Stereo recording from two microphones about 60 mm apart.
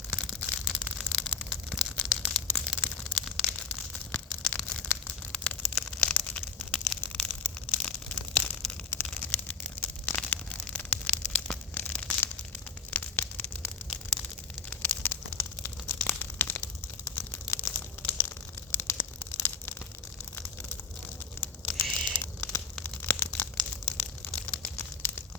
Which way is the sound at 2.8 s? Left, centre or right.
Centre.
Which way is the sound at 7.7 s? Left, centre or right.
Left.